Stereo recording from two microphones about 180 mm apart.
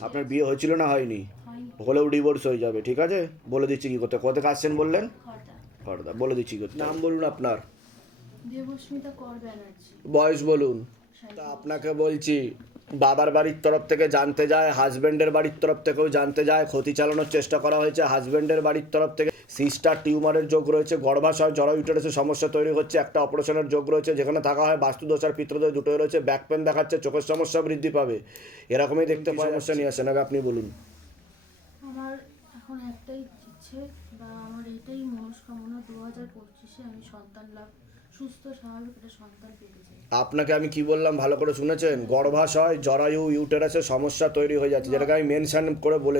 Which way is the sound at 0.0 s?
45° right (ahead or behind).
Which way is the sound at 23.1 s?
55° right (ahead or behind).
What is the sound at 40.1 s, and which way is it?
A man's voice, 60° right (ahead or behind).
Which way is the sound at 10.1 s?
55° right (ahead or behind).